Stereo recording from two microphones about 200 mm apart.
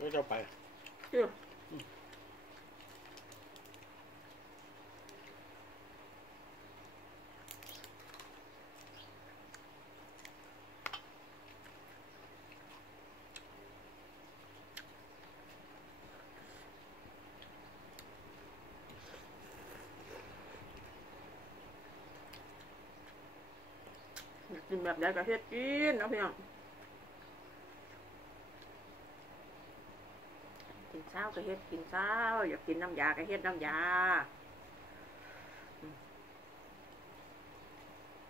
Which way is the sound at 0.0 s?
45° left (ahead or behind).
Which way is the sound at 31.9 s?
5° right (ahead or behind).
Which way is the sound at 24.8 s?
5° right (ahead or behind).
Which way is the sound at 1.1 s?
Centre (ahead or behind).